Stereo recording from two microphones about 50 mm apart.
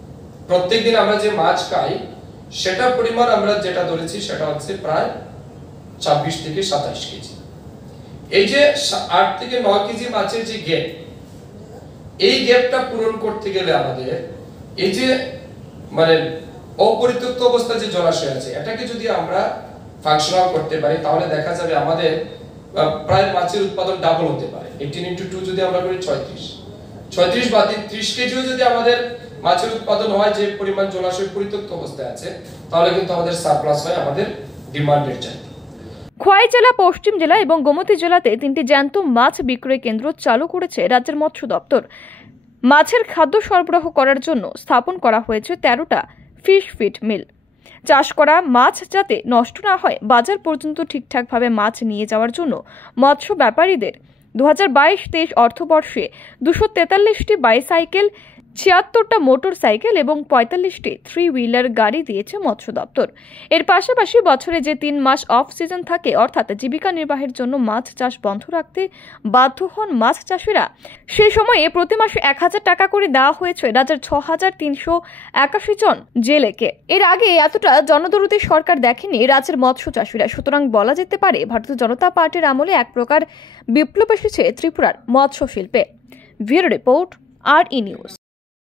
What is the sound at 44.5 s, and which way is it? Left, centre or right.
A woman's voice, left.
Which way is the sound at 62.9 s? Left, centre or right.
Left.